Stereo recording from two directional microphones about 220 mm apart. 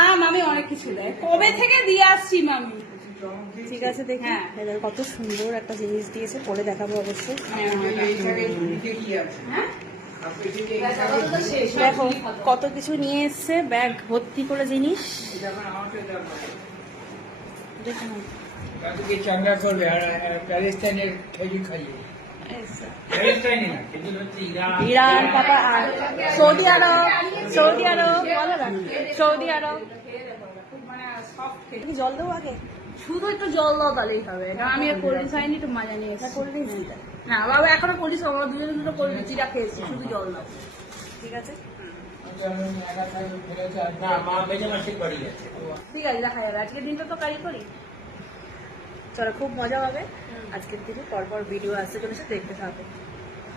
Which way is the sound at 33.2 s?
15° left (ahead or behind).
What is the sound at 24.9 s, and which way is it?
Speech, 10° left (ahead or behind).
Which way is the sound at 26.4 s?
15° left (ahead or behind).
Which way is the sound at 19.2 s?
35° left (ahead or behind).